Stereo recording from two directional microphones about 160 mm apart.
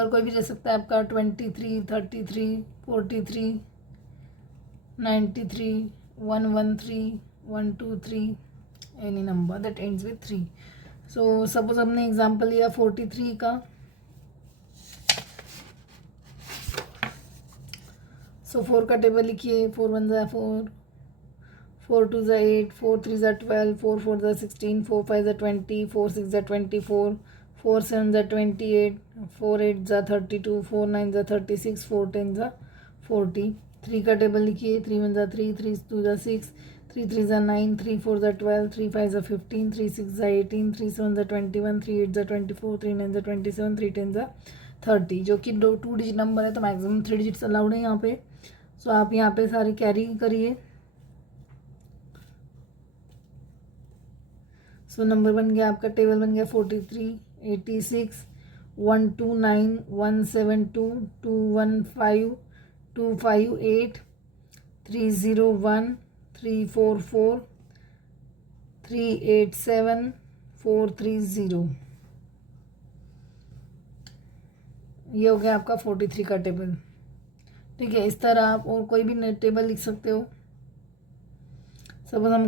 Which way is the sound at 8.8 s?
30° left (ahead or behind).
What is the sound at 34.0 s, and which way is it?
A woman's voice, 35° left (ahead or behind).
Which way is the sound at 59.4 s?
30° left (ahead or behind).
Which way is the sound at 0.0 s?
30° left (ahead or behind).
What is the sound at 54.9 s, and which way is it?
A woman's voice, 35° left (ahead or behind).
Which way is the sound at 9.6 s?
15° left (ahead or behind).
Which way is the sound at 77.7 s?
35° left (ahead or behind).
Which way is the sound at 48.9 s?
35° left (ahead or behind).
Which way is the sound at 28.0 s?
35° left (ahead or behind).